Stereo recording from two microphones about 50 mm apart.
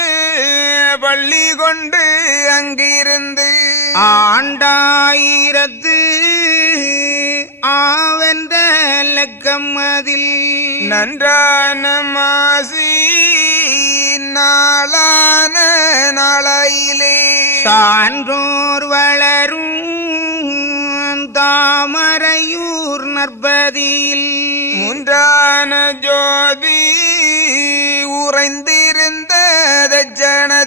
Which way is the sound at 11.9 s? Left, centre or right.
Left.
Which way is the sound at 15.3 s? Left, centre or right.
Left.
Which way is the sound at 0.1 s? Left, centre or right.
Left.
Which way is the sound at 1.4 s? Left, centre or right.
Left.